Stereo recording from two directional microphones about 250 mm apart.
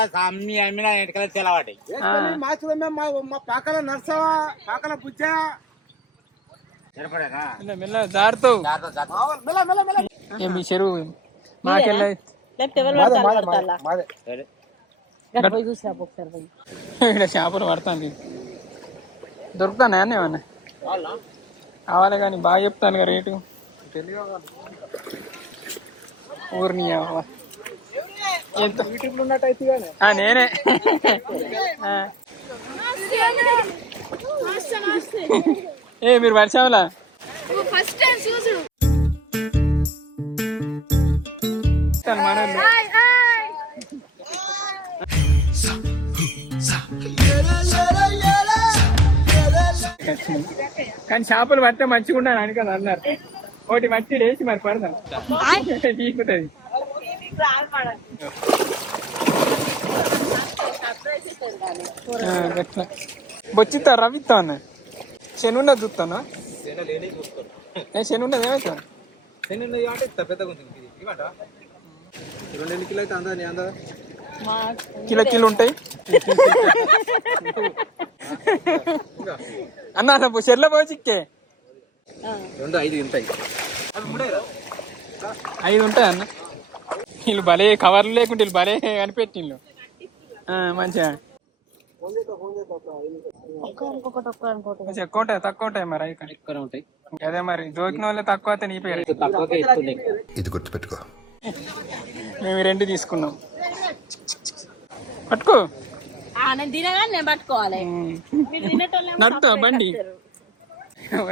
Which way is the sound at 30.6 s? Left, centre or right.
Centre.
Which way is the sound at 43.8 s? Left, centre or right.
Right.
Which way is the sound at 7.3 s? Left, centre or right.
Centre.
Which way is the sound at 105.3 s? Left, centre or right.
Centre.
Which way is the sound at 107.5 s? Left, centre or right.
Left.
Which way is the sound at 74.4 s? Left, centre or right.
Left.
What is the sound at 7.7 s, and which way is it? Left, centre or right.
Speech, centre.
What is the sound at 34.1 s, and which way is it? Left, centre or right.
Speech, centre.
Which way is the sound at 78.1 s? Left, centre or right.
Left.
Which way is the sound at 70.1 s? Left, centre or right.
Centre.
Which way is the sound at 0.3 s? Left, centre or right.
Left.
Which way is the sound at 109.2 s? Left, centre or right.
Centre.